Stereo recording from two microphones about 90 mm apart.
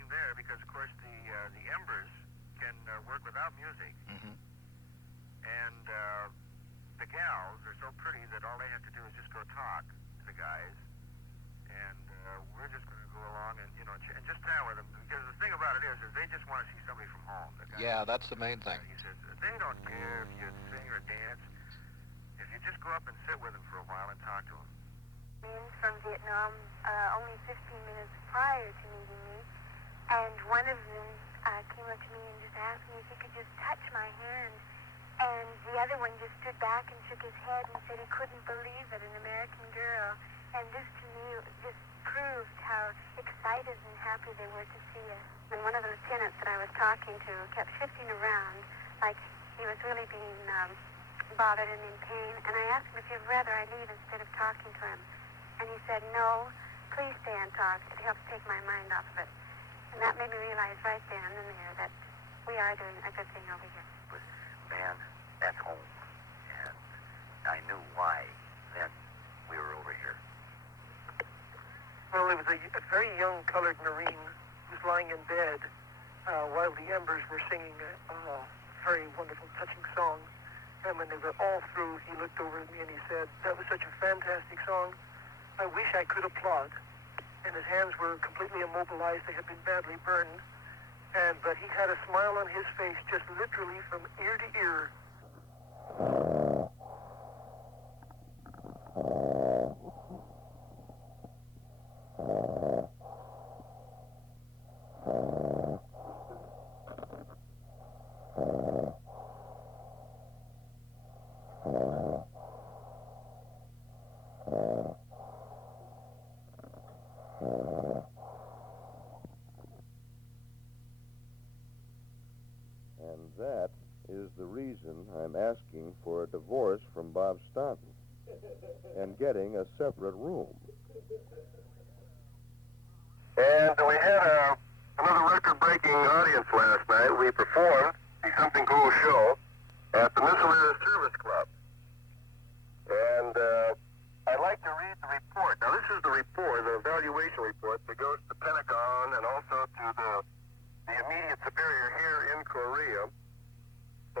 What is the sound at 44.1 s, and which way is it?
Speech, 40° right (ahead or behind).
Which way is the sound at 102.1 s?
35° right (ahead or behind).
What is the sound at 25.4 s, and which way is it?
Speech, 40° right (ahead or behind).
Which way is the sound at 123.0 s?
35° right (ahead or behind).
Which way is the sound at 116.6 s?
35° right (ahead or behind).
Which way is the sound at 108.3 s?
40° right (ahead or behind).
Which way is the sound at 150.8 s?
40° right (ahead or behind).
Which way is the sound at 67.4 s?
40° right (ahead or behind).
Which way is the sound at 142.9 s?
40° right (ahead or behind).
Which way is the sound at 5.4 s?
40° right (ahead or behind).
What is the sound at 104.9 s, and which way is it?
Purr, 40° right (ahead or behind).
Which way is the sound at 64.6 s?
40° right (ahead or behind).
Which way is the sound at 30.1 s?
35° right (ahead or behind).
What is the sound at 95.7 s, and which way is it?
Snoring, 35° right (ahead or behind).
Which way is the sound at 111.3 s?
35° right (ahead or behind).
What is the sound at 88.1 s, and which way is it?
Speech, 35° right (ahead or behind).